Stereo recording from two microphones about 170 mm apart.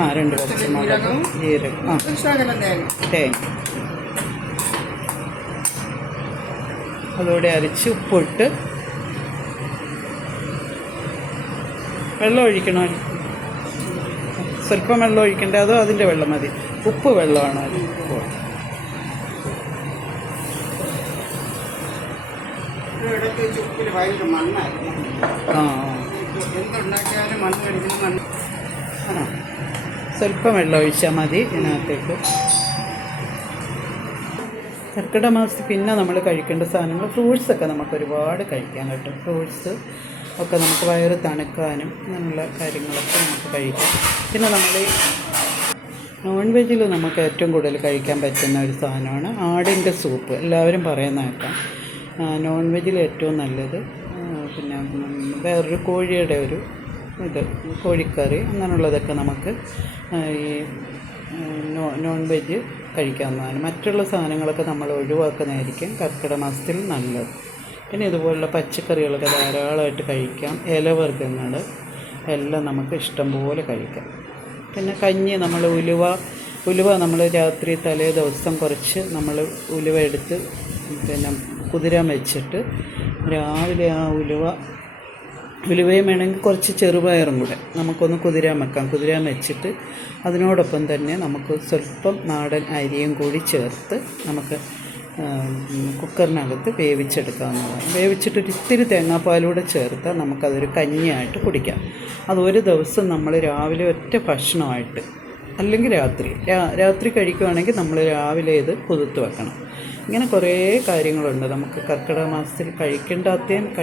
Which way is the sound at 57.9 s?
10° left (ahead or behind).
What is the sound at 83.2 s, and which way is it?
Speech, centre (ahead or behind).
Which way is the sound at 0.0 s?
5° left (ahead or behind).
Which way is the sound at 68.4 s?
5° left (ahead or behind).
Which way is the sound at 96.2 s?
15° left (ahead or behind).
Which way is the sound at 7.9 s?
5° left (ahead or behind).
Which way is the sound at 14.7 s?
10° left (ahead or behind).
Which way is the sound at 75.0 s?
5° left (ahead or behind).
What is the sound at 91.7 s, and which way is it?
Speech, 15° left (ahead or behind).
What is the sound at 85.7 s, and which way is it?
Speech, 15° left (ahead or behind).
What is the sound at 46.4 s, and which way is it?
Speech, 10° left (ahead or behind).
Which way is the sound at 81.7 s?
15° left (ahead or behind).